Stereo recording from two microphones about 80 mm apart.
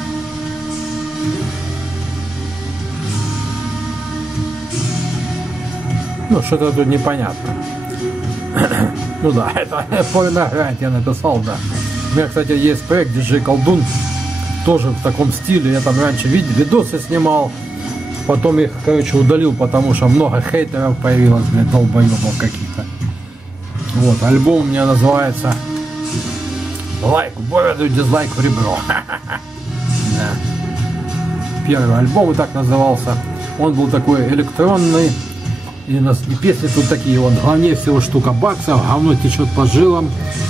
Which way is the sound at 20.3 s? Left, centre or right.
Centre.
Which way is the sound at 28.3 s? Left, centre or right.
Centre.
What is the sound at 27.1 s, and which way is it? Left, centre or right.
Speech, right.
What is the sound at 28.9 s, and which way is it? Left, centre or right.
Speech, right.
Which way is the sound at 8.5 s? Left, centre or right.
Right.